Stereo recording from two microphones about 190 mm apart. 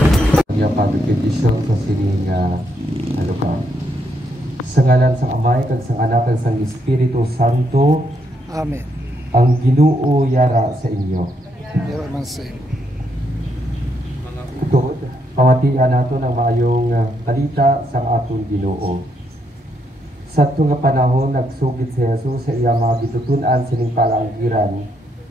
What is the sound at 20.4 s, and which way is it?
A man's voice, 50° right (ahead or behind).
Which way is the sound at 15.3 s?
50° right (ahead or behind).